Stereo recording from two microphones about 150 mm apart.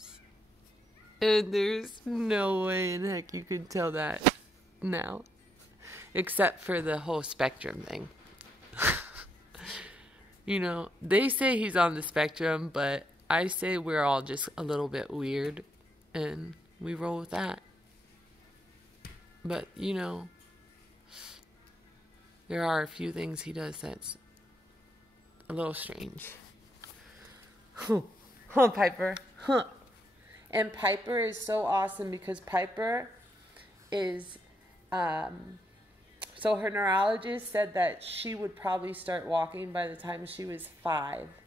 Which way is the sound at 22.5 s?
5° right (ahead or behind).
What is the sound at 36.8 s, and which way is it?
A woman's voice, 30° right (ahead or behind).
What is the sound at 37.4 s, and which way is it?
Speech, 15° right (ahead or behind).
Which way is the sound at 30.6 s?
20° right (ahead or behind).